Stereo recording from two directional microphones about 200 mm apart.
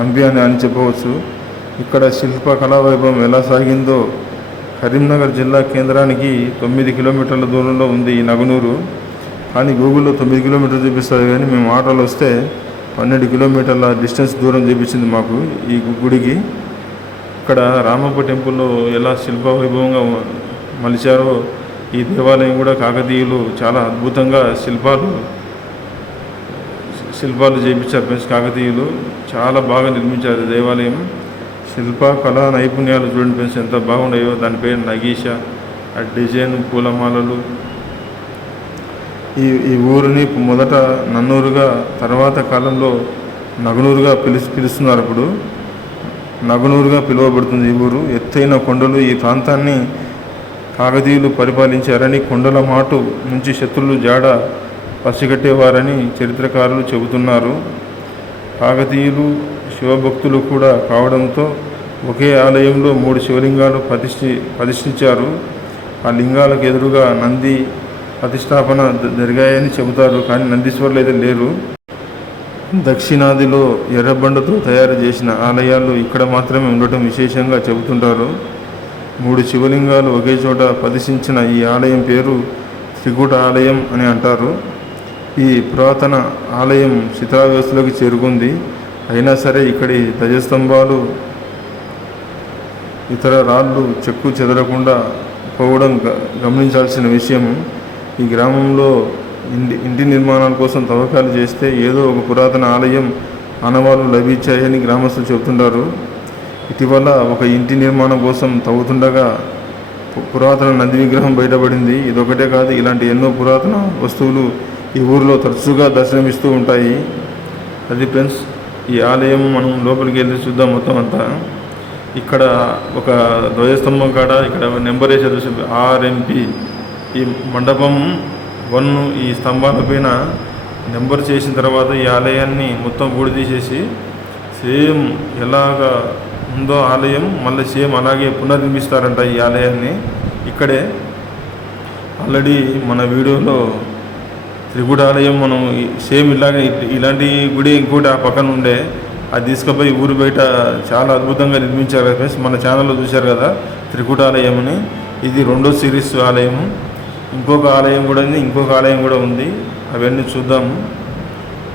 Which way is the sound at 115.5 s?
20° left (ahead or behind).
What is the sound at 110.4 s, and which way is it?
A man's voice, 20° left (ahead or behind).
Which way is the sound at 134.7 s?
10° left (ahead or behind).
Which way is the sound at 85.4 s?
15° left (ahead or behind).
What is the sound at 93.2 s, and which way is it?
A man's voice, 20° left (ahead or behind).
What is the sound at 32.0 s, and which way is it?
A man's voice, 15° left (ahead or behind).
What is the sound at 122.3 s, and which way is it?
A man's voice, 10° left (ahead or behind).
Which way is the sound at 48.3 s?
15° left (ahead or behind).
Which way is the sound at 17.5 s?
5° left (ahead or behind).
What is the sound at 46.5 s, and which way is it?
A man's voice, 15° left (ahead or behind).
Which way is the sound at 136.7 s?
10° left (ahead or behind).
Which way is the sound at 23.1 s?
5° left (ahead or behind).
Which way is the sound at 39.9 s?
10° left (ahead or behind).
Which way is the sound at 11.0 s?
15° left (ahead or behind).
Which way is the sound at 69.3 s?
10° left (ahead or behind).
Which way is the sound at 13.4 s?
15° left (ahead or behind).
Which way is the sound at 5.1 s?
10° left (ahead or behind).